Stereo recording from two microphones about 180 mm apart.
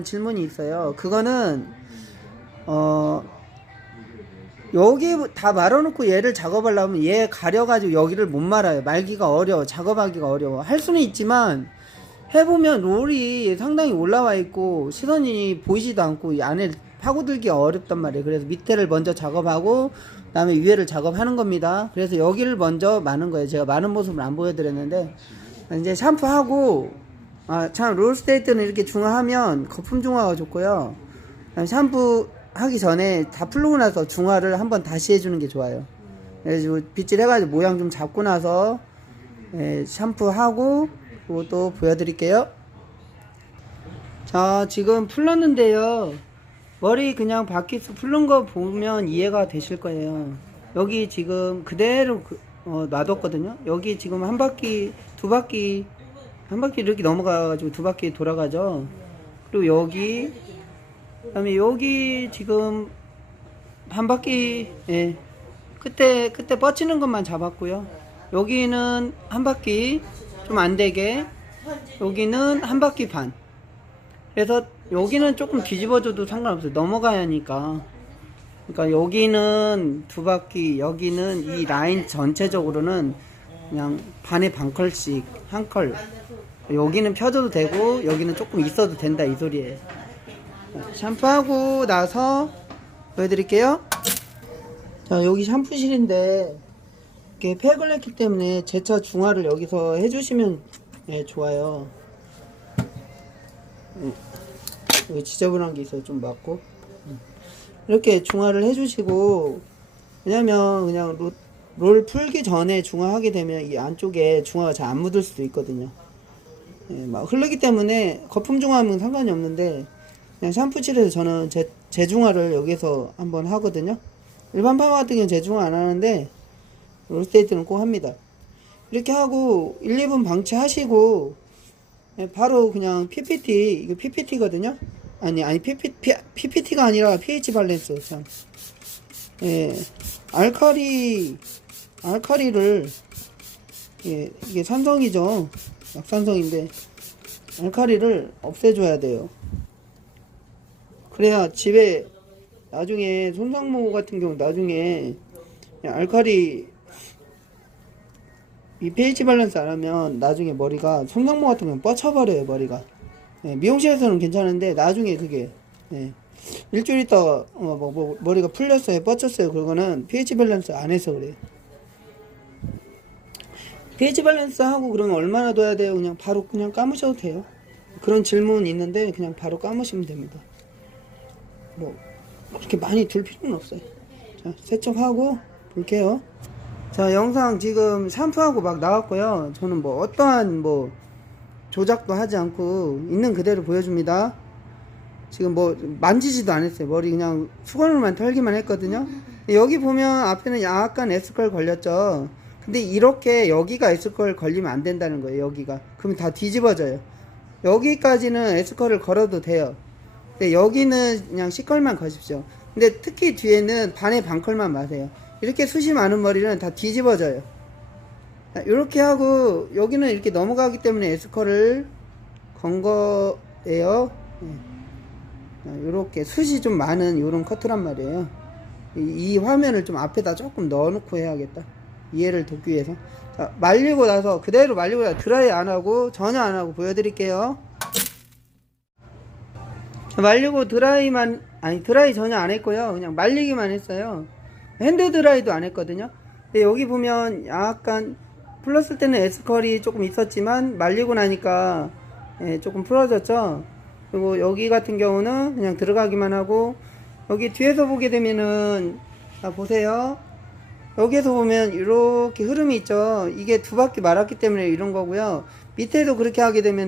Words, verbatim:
질문이 있어요. 그거는 어 여기 다 말아놓고 얘를 작업하려면 얘 가려가지고 여기를 못 말아요. 말기가 어려워. 작업하기가 어려워. 할 수는 있지만 해보면 롤이 상당히 올라와 있고 시선이 보이지도 않고 이 안에 파고들기가 어렵단 말이에요. 그래서 밑에를 먼저 작업하고 그 다음에 위에를 작업하는 겁니다. 그래서 여기를 먼저 마는 거예요. 제가 마는 모습을 안 보여드렸는데 이제 샴푸하고 아 참 롤 스테이트는 이렇게 중화하면 거품 중화가 좋고요. 샴푸 하기 전에 다 풀고 나서 중화를 한번 다시 해주는 게 좋아요. 그래서 빗질 해가지고 모양 좀 잡고 나서 예, 샴푸하고 그것도 보여드릴게요. 자, 지금 풀렀는데요. 머리 그냥 바퀴수 풀른 거 보면 이해가 되실 거예요. 여기 지금 그대로 그, 어, 놔뒀거든요. 여기 지금 한 바퀴, 두 바퀴, 한 바퀴 이렇게 넘어가가지고 두 바퀴 돌아가죠. 그리고 여기, 그 다음에 여기 지금 한 바퀴, 예, 끝에, 끝에 뻗치는 것만 잡았고요. 여기는 한 바퀴 좀 안 되게, 여기는 한 바퀴 반. 그래서 여기는 조금 뒤집어줘도 상관없어요. 넘어가야 하니까. 그러니까 여기는 두 바퀴, 여기는 이 라인 전체적으로는 그냥 반에 반 컬씩, 한 컬. 여기는 펴줘도 되고, 여기는 조금 있어도 된다, 이 소리예요. 샴푸하고 나서 보여드릴게요. 자, 여기 샴푸실인데, 이렇게 팩을 했기 때문에 제차 중화를 여기서 해주시면 예, 좋아요. 여기 지저분한 게 있어요. 좀 막고 이렇게 중화를 해주시고, 왜냐면 그냥 롤, 롤 풀기 전에 중화하게 되면 이 안쪽에 중화가 잘 안 묻을 수도 있거든요. 예, 막 흐르기 때문에 거품 중화하면 상관이 없는데 그냥 샴푸실에서 저는 재, 재중화를 여기서 한번 하거든요. 일반 파마 같은 경우는 재중화 안 하는데 롤 스테이트는 꼭 합니다. 이렇게 하고 일, 이 분 방치하시고 바로 그냥 피피티, 이거 피피티거든요. 아니 아니 피피티, 피피티가 아니라 피에이치 밸런스. 참. 예, 알카리 알카리를 예, 이게 산성이죠. 약산성인데 알카리를 없애줘야 돼요. 그래야 집에 나중에 손상모 같은 경우 나중에 알카리 이 피에이치 밸런스 안 하면 나중에 머리가 손상모 같은 경우 뻗쳐버려요. 머리가 예, 미용실에서는 괜찮은데 나중에 그게 예, 일주일 있다가 어, 뭐, 뭐, 머리가 풀렸어요, 뻗쳤어요. 그거는 피에이치 밸런스 안 해서 그래요. 피에이치 밸런스 하고 그러면 얼마나 둬야 돼요? 그냥 바로 그냥 감으셔도 돼요. 그런 질문 있는데 그냥 바로 감으시면 됩니다. 뭐 그렇게 많이 둘 필요는 없어요. 자, 세척하고 볼게요. 자, 영상 지금 샴푸하고 막 나왔고요. 저는 뭐 어떠한 뭐 조작도 하지 않고 있는 그대로 보여줍니다. 지금 뭐 만지지도 않았어요. 머리 그냥 수건으로만 털기만 했거든요. 여기 보면 앞에는 약간 S컬 걸렸죠. 근데 이렇게 여기가 S컬 걸리면 안 된다는 거예요. 여기가. 그러면 다 뒤집어져요. 여기까지는 S컬을 걸어도 돼요. 근데 여기는 그냥 C컬만 거십시오. 근데 특히 뒤에는 반에 반컬만 마세요. 이렇게 숱이 많은 머리는 다 뒤집어져요. 이렇게 하고 여기는 이렇게 넘어가기 때문에 S컬을 건 거예요. 이렇게 숱이 좀 많은 이런 커트란 말이에요. 이, 이 화면을 좀 앞에다 조금 넣어놓고 해야겠다. 이해를 돕기 위해서. 자, 말리고 나서 그대로 말리고 나서 드라이 안 하고 전혀 안 하고 보여드릴게요. 말리고 드라이만 아니 드라이 전혀 안 했고요. 그냥 말리기만 했어요. 핸드 드라이도 안 했거든요. 근데 여기 보면 약간 풀었을 때는 S컬이 조금 있었지만 말리고 나니까 예, 조금 풀어졌죠. 그리고 여기 같은 경우는 그냥 들어가기만 하고, 여기 뒤에서 보게 되면은 자 보세요. 여기에서 보면 이렇게 흐름이 있죠. 이게 두 바퀴 말았기 때문에 이런 거고요. 밑에도 그렇게 하게 되면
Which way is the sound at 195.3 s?
20° left (ahead or behind).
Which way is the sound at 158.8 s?
45° right (ahead or behind).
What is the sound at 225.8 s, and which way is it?
Speech, 15° left (ahead or behind).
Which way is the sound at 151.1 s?
40° right (ahead or behind).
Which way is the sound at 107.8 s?
30° right (ahead or behind).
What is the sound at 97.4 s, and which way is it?
Speech, 35° right (ahead or behind).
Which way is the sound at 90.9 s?
10° left (ahead or behind).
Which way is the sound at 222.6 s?
20° left (ahead or behind).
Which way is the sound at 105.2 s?
30° right (ahead or behind).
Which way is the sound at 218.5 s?
20° left (ahead or behind).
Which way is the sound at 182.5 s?
50° right (ahead or behind).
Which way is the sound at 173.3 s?
45° right (ahead or behind).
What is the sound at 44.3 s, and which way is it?
A man's voice, centre (ahead or behind).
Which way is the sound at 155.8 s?
45° right (ahead or behind).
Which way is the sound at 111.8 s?
35° right (ahead or behind).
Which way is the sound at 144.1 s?
45° right (ahead or behind).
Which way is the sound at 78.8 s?
10° left (ahead or behind).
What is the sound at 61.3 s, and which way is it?
Speech, 10° left (ahead or behind).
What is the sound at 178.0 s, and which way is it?
Speech, 40° right (ahead or behind).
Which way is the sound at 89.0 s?
15° left (ahead or behind).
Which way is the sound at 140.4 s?
45° right (ahead or behind).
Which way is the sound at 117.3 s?
40° right (ahead or behind).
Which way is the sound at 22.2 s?
25° right (ahead or behind).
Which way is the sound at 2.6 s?
20° right (ahead or behind).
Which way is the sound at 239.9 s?
5° left (ahead or behind).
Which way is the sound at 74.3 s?
5° left (ahead or behind).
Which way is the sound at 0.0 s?
15° right (ahead or behind).